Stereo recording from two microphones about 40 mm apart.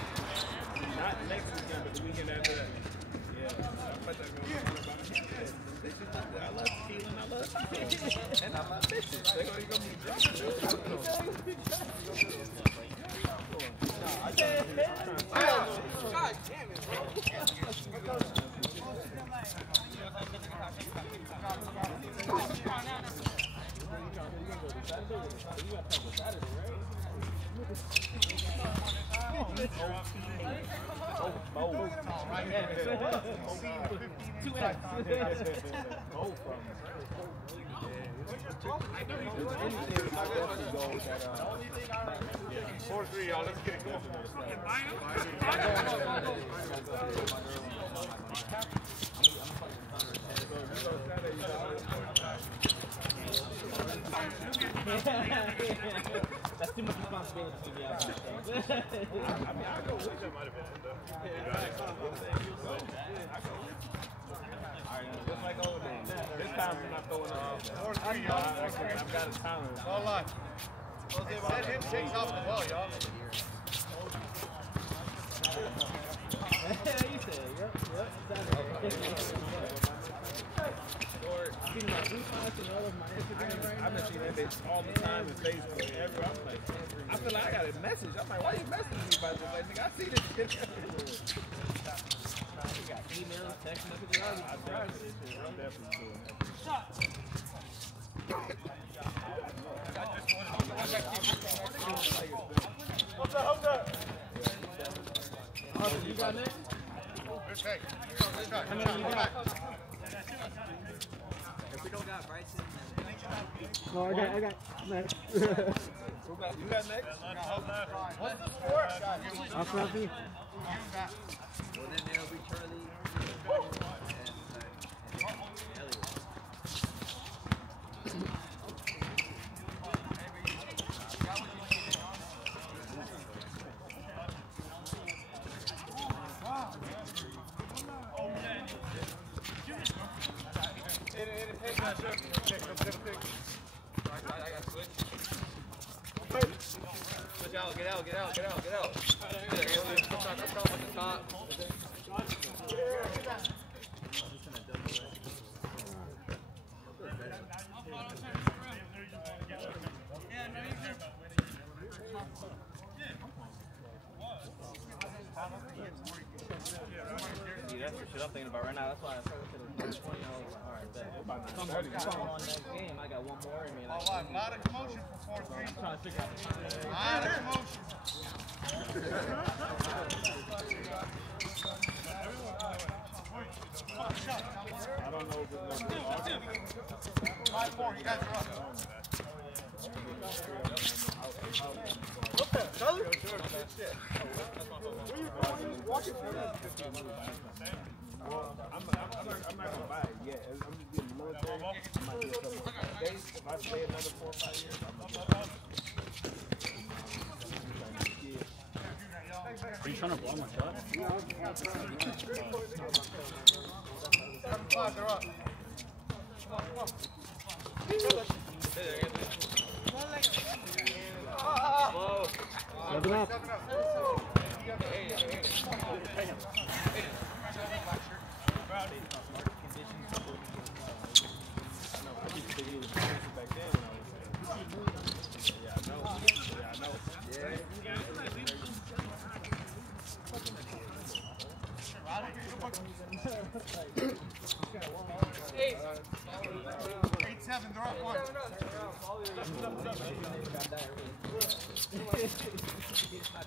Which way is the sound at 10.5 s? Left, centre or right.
Left.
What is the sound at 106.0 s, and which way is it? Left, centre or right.
Basketball bounce, left.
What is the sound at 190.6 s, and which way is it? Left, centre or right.
Speech, centre.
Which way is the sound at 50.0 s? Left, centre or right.
Left.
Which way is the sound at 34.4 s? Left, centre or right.
Left.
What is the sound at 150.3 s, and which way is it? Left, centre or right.
Speech, left.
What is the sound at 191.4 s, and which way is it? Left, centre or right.
Basketball bounce, centre.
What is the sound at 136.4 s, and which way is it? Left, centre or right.
Music, centre.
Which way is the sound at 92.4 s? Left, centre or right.
Centre.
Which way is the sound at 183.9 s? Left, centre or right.
Centre.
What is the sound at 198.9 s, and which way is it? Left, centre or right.
Speech, centre.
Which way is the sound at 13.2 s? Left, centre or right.
Left.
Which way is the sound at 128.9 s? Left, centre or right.
Centre.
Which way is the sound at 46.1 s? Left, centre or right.
Left.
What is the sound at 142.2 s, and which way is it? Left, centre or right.
Speech, left.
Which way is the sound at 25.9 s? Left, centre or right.
Centre.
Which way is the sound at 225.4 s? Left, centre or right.
Left.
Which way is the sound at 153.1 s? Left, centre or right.
Centre.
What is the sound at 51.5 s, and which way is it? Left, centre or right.
Basketball bounce, left.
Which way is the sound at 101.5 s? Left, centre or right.
Centre.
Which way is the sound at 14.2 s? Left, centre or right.
Left.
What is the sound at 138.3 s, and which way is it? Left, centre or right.
Music, right.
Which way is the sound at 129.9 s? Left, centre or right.
Centre.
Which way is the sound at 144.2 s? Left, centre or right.
Left.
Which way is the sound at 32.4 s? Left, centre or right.
Left.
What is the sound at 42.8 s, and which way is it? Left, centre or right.
Speech, centre.